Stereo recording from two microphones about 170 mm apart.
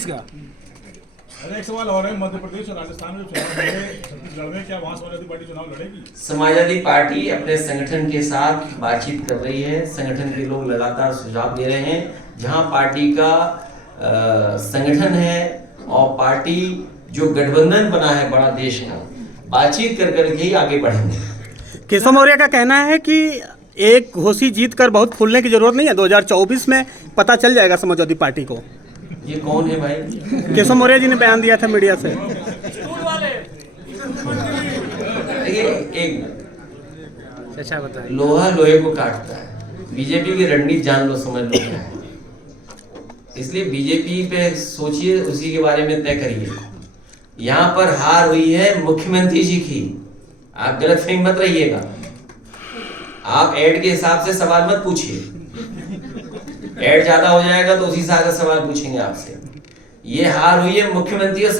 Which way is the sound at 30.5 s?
20° right (ahead or behind).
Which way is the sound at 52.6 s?
10° left (ahead or behind).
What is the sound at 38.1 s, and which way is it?
A man's voice, 5° right (ahead or behind).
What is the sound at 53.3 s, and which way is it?
Speech, 5° right (ahead or behind).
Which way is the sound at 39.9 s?
5° right (ahead or behind).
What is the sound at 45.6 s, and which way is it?
Speech, 5° right (ahead or behind).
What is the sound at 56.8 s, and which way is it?
Speech, 5° right (ahead or behind).